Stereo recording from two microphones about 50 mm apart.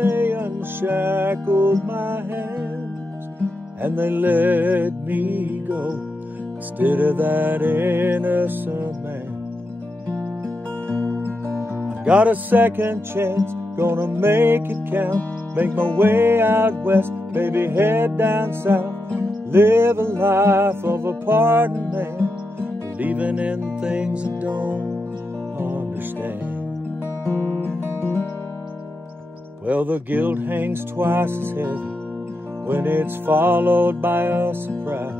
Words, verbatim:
They unshackled my hands and they let me go. Instead of that innocent man, I got a second chance, gonna make it count. Make my way out west, baby, head down south. Live a life of a pardoned man, believing in things I don't understand. Well, the guilt hangs twice as heavy when it's followed by a surprise.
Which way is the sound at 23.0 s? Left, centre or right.
Right.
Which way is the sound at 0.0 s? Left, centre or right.
Right.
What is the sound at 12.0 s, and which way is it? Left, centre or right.
Music, right.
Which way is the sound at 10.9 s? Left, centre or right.
Left.